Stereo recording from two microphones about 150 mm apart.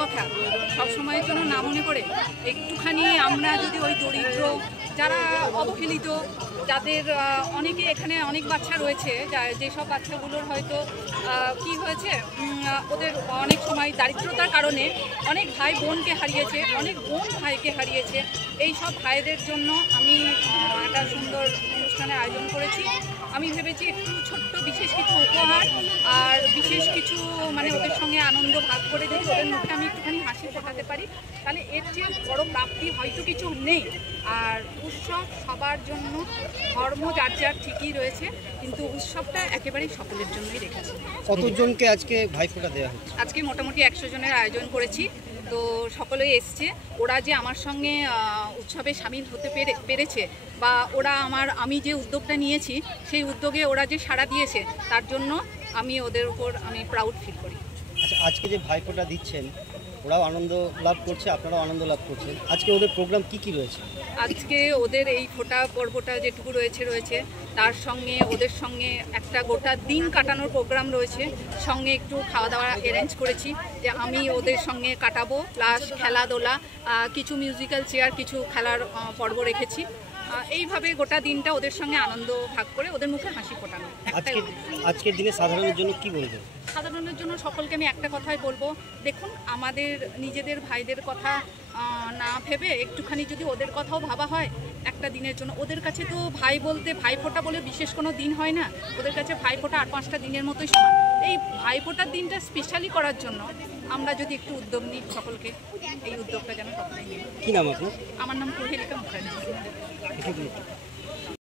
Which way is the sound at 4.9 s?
Centre (ahead or behind).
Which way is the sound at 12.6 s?
5° right (ahead or behind).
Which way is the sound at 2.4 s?
5° right (ahead or behind).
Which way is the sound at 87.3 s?
10° right (ahead or behind).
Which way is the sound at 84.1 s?
90° right.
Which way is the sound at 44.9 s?
10° right (ahead or behind).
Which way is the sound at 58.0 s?
90° right.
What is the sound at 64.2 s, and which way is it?
Speech, 5° right (ahead or behind).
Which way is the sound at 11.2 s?
Centre (ahead or behind).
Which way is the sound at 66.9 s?
Centre (ahead or behind).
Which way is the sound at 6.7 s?
5° right (ahead or behind).